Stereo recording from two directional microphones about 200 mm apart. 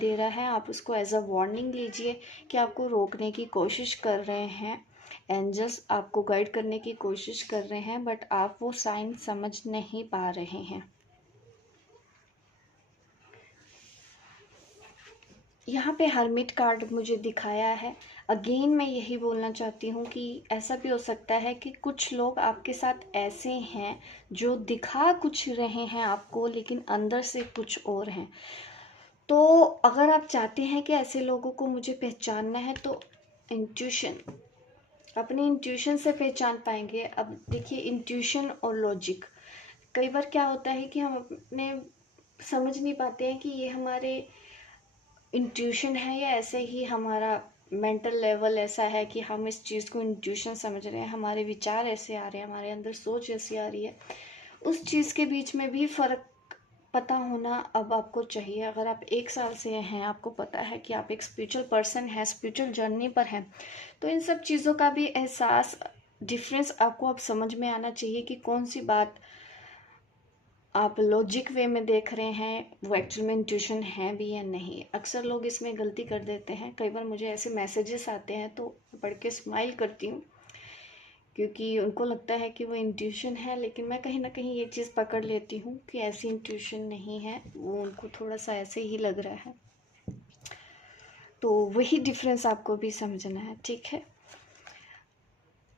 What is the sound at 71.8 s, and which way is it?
Speech, 35° left (ahead or behind).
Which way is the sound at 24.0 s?
30° left (ahead or behind).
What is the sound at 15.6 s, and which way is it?
Speech, 35° left (ahead or behind).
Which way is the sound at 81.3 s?
35° left (ahead or behind).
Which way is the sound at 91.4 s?
35° left (ahead or behind).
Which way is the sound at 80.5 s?
30° left (ahead or behind).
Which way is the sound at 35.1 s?
35° left (ahead or behind).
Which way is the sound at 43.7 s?
40° left (ahead or behind).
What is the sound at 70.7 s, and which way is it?
Speech, 30° left (ahead or behind).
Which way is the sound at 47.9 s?
35° left (ahead or behind).